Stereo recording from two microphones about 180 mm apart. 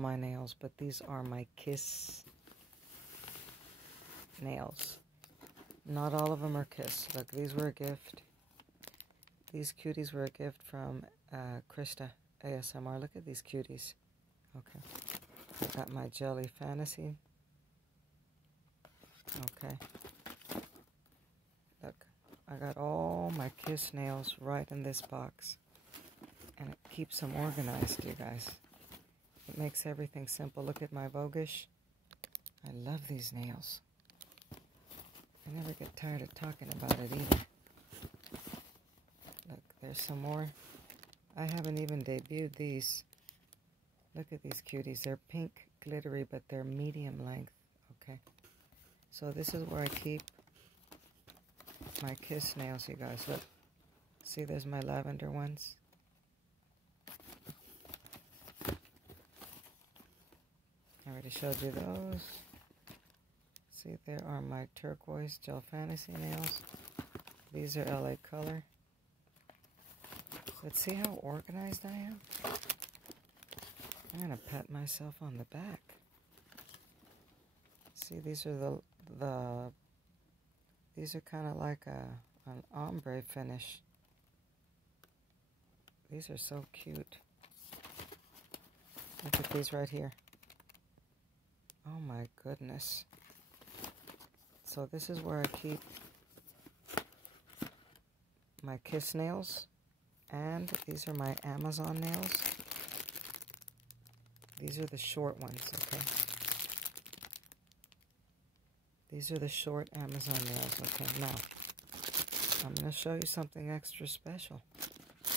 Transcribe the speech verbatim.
my nails, but these are my Kiss nails. Not all of them are Kiss. Look, these were a gift. These cuties were a gift from uh, Krista A S M R. Look at these cuties. Okay. I got my Jelly Fantasy. Okay. Look, I got all my Kiss nails right in this box. And it keeps them organized, you guys. It makes everything simple. Look at my Voguish. I love these nails. I never get tired of talking about it either. Look, there's some more. I haven't even debuted these. Look at these cuties. They're pink glittery, but they're medium length. Okay. So this is where I keep my Kiss nails, you guys. Look. See, there's my lavender ones. I already showed you those. See, there are my turquoise Gel Fantasy nails. These are L A Color. But see how organized I am? I'm going to pat myself on the back. See, these are the, the these are kind of like a, an ombre finish. These are so cute. Look at these right here. Oh my goodness. So this is where I keep my Kiss nails. And these are my Amazon nails. These are the short ones, okay? These are the short Amazon nails, okay? Now, I'm going to show you something extra special.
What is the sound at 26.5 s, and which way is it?
Speech, 10° right (ahead or behind).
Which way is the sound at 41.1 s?
15° right (ahead or behind).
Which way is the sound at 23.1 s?
10° right (ahead or behind).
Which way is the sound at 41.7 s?
25° right (ahead or behind).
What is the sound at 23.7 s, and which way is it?
Speech, 10° right (ahead or behind).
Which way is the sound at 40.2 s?
20° right (ahead or behind).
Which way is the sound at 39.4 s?
20° right (ahead or behind).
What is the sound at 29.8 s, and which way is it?
Speech, 15° right (ahead or behind).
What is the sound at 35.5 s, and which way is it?
Speech, 15° right (ahead or behind).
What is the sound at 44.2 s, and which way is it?
Speech, 15° right (ahead or behind).